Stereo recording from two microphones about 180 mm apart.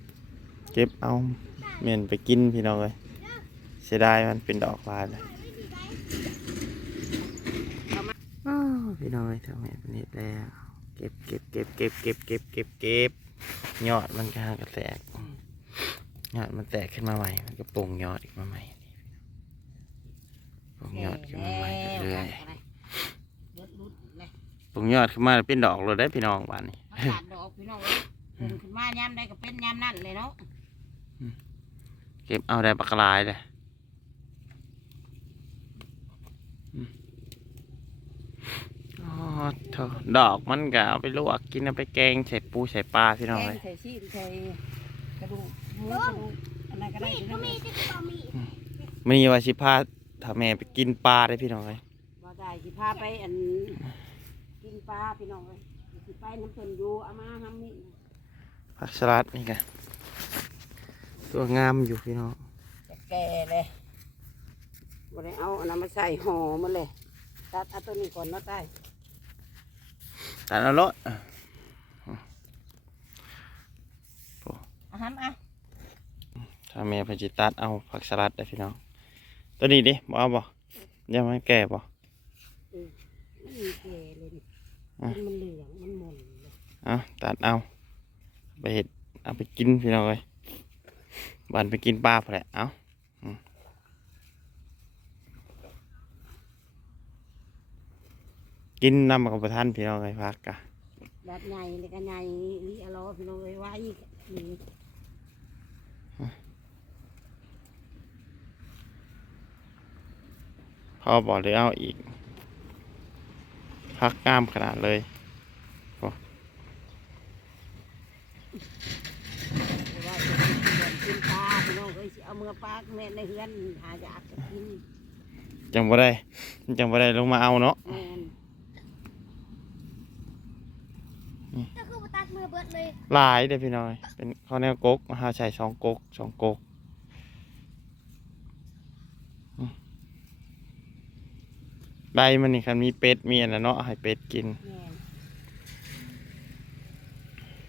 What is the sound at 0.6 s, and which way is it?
Speech, 15° right (ahead or behind).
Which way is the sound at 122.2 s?
10° right (ahead or behind).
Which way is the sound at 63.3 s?
40° left (ahead or behind).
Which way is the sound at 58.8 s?
5° right (ahead or behind).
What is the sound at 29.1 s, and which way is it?
Speech, 15° right (ahead or behind).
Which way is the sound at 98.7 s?
15° right (ahead or behind).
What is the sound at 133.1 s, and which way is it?
Speech, 5° right (ahead or behind).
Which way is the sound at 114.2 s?
5° right (ahead or behind).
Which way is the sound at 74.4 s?
Centre (ahead or behind).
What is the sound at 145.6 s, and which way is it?
Vehicle, 60° right (ahead or behind).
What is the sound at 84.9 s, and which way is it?
Speech, centre (ahead or behind).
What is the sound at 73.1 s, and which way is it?
Whip, 5° left (ahead or behind).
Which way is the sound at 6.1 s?
55° right (ahead or behind).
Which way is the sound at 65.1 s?
25° left (ahead or behind).